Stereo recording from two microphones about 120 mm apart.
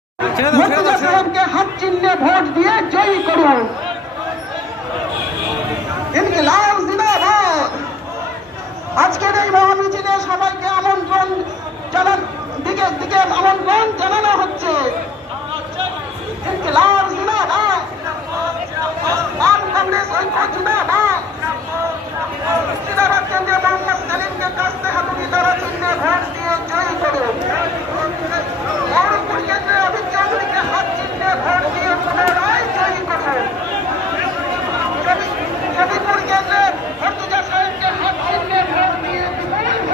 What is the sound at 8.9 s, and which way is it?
A man's voice, 25° right (ahead or behind).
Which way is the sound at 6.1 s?
30° right (ahead or behind).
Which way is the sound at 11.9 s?
35° right (ahead or behind).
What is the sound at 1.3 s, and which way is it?
Speech, 35° right (ahead or behind).